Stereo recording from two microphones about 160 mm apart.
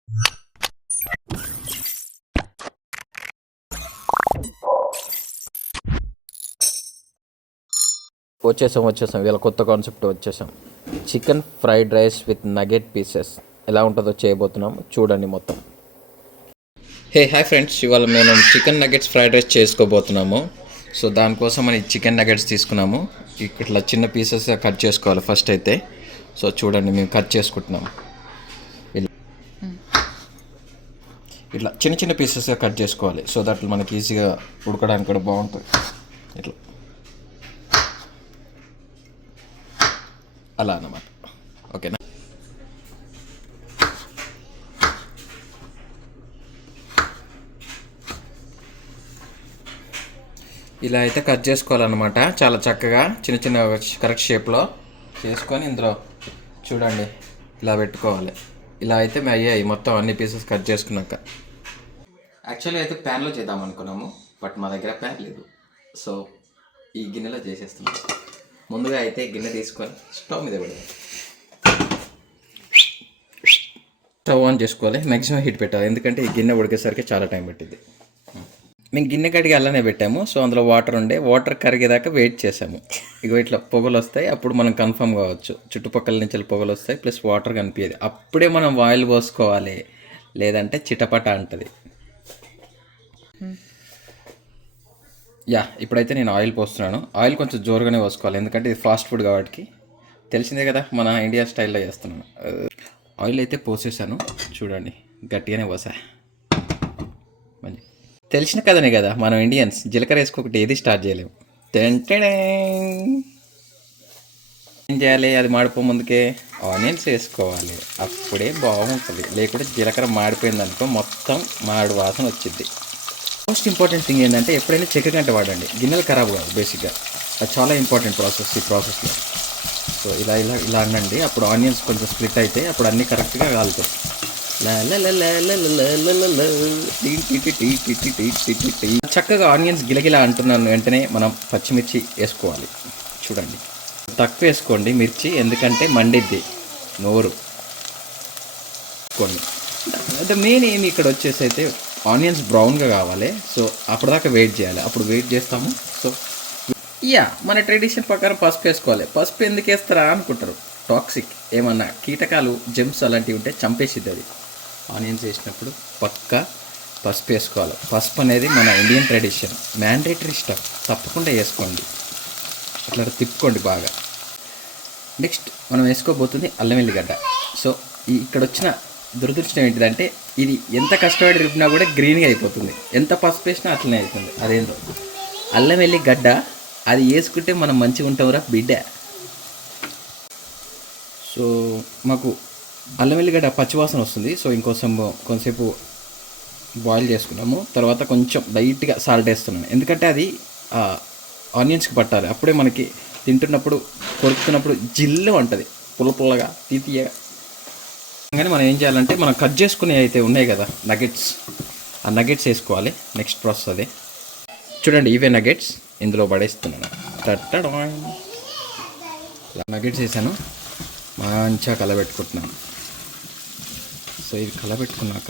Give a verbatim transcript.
వచ్చేసాం వచ్చేసాం ఇలా కొత్త కాన్సెప్ట్ వచ్చేసాం. Chicken fried rice with nugget pieces ఎలా ఉంటుందో చేయబోతున్నాం, చూడండి మొత్తం. హే హాయ్ ఫ్రెండ్స్, ఇవాళ మేము chicken nuggets fried rice చేసుకోబోతున్నాము. So దానికోసం మనం చికెన్ నగెట్స్ తీసుకున్నాము. ఇట్లా చిన్న పీసెస్గా కట్ చేసుకోవాలి ఫస్ట్ అయితే. సో చూడండి మేము కట్ చేసుకుంటున్నాము. ఇట్లా చిన్న చిన్న పీసెస్గా కట్ చేసుకోవాలి. సో దట్ మనకి ఈజీగా ఉడకడానికి కూడా బాగుంటుంది. ఇట్లా అలా అన్నమాట. ఓకేనా? ఇలా అయితే కట్ చేసుకోవాలన్నమాట. చాలా చక్కగా చిన్న చిన్న కరెక్ట్ షేప్లో చేసుకొని ఇందులో చూడండి ఇలా పెట్టుకోవాలి. ఇలా అయితే మేము అయ్యాయి మొత్తం అన్ని పీసెస్ కట్ చేసుకున్నాక. యాక్చువల్లీ అయితే ప్యాన్లో చేద్దాం అనుకున్నాము, బట్ మా దగ్గర ప్యాన్ లేదు. సో ఈ గిన్నెలో చేసేస్తున్నాం. ముందుగా అయితే గిన్నె తీసుకొని స్టవ్ మీద పెడదాం. స్టవ్ ఆన్ చేసుకోవాలి, మ్యాక్సిమం హీట్ పెట్టాలి, ఎందుకంటే ఈ గిన్నె ఉడికేసరికి చాలా టైం పట్టింది. మేము గిన్నె కడిగి అలానే పెట్టాము. సో అందులో వాటర్ ఉండే, వాటర్ కరిగేదాకా వెయిట్ చేసాము. ఇక ఇట్లా పొగలు వస్తాయి, అప్పుడు మనం కన్ఫర్మ్ కావచ్చు. చుట్టుపక్కల నుంచి పొగలు వస్తాయి, ప్లస్ వాటర్ కనిపించేది. అప్పుడే మనం ఆయిల్ పోసుకోవాలి, లేదంటే చిటపట అంటది. యా ఇప్పుడైతే నేను ఆయిల్ పోస్తున్నాను. ఆయిల్ కొంచెం జోరుగానే పోసుకోవాలి, ఎందుకంటే ఇది ఫాస్ట్ ఫుడ్ కాబట్టి తెలిసిందే కదా, మన ఇండియా స్టైల్లో చేస్తున్నాను. ఆయిల్ అయితే పోసేసాను, చూడండి గట్టిగానే పోసా. మంచి తెలిసిన కదనే కదా, మనం ఇండియన్స్ జీలకర్ర వేసుకోకటి ఏది స్టార్ట్ చేయలేము. ఏం చేయాలి, అది మాడిపో ముందుకే ఆనియన్స్ వేసుకోవాలి, అప్పుడే బాగుంటుంది. లేకుంటే జీలకర్ర మాడిపోయింది అనుకో మొత్తం మాడి వాసన వచ్చింది. మోస్ట్ ఇంపార్టెంట్ థింగ్ ఏంటంటే ఎప్పుడైనా చెక్క గంట వాడండి, గిన్నెలు ఖరాబ్ కాదు. బేసిక్గా అది చాలా ఇంపార్టెంట్ ప్రాసెస్ ఈ ప్రాసెస్లో. సో ఇలా ఇలా ఇలా అనండి, అప్పుడు ఆనియన్స్ కొంచెం స్ప్లిట్ అయితే అప్పుడు అన్నీ కరెక్ట్గా కాలుతాయి. చక్కగా ఆనియన్స్ గిలగిలా అంటున్నాను వెంటనే మనం పచ్చిమిర్చి వేసుకోవాలి. చూడండి తక్కువ వేసుకోండి మిర్చి, ఎందుకంటే మండిద్ది నోరు. కొన్ని అంటే మెయిన్ ఏమి ఇక్కడ వచ్చేసి అయితే ఆనియన్స్ బ్రౌన్గా కావాలి. సో అప్పటిదాకా వెయిట్ చేయాలి, అప్పుడు వెయిట్ చేస్తాము. సో యా మన ట్రెడిషన్ ప్రకారం పసుపు వేసుకోవాలి. పసుపు ఎందుకు వేస్తారా అనుకుంటారు, టాక్సిక్ ఏమన్నా కీటకాలు జెమ్స్ అలాంటివి ఉంటే చంపేసిద్ది అది. ఆనియన్స్ వేసినప్పుడు పక్కా పసుపు వేసుకోవాలి. పసుపు అనేది మన ఇండియన్ ట్రెడిషన్, మ్యాండేటరీ స్టఫ్, తప్పకుండా వేసుకోండి. అట్లా తిప్పుకోండి బాగా. నెక్స్ట్ మనం వేసుకోబోతుంది అల్లం వెల్లిగడ్డ. సో ఈ ఇక్కడ వచ్చిన దురదృష్టం ఏంటిదంటే ఇది ఎంత కష్టపడి రిపినా కూడా గ్రీన్గా అయిపోతుంది, ఎంత పసుపు వేసినా అట్లనే అవుతుంది. అదేంటో అల్లం వెల్లిగడ్డ అది వేసుకుంటే మనం మంచిగా ఉంటాంరా బిడ్డ. సో మాకు అల్లం వెల్లిగడ్డ పచ్చివాసన వస్తుంది. సో ఇంకోసం కొంతసేపు బాయిల్ చేసుకున్నాము. తర్వాత కొంచెం లైట్గా సాల్ట్ వేస్తున్నాను, ఎందుకంటే అది ఆనియన్స్కి పట్టాలి. అప్పుడే మనకి తింటున్నప్పుడు కొరుకుతున్నప్పుడు జిల్లు ఉంటుంది, పుల్ల పుల్లగా తీయగా. కానీ మనం ఏం చేయాలంటే మనం కట్ చేసుకునే అయితే ఉన్నాయి కదా నగెట్స్, ఆ నగెట్స్ వేసుకోవాలి. నెక్స్ట్ ప్రాసెస్ అదే. చూడండి ఇవే నగెట్స్ ఇందులో పడేస్తున్నాను. టట్టడా నగెట్స్ వేసాను, మంచిగా కలబెట్టుకుంటున్నాను. సో ఇది కలబెట్టుకున్నాక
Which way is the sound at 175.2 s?
65° right (ahead or behind).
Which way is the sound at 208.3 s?
55° right (ahead or behind).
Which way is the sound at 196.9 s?
60° right (ahead or behind).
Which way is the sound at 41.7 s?
60° left (ahead or behind).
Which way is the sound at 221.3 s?
60° right (ahead or behind).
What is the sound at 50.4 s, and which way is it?
Speech, 85° left.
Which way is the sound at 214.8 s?
60° right (ahead or behind).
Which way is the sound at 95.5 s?
60° right (ahead or behind).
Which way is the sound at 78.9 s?
50° right (ahead or behind).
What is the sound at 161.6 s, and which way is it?
Speech, 85° right.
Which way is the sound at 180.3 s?
65° right (ahead or behind).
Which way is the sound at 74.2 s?
90° right.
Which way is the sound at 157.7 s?
75° right (ahead or behind).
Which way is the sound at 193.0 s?
55° right (ahead or behind).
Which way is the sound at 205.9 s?
65° right (ahead or behind).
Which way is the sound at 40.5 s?
50° left (ahead or behind).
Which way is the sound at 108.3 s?
55° right (ahead or behind).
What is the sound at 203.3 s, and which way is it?
Speech, 60° right (ahead or behind).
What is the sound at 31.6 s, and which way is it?
Speech, 55° left (ahead or behind).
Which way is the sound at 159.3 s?
90° right.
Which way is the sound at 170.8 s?
60° left (ahead or behind).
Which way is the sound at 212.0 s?
50° right (ahead or behind).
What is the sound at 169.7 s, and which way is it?
Speech, 70° right (ahead or behind).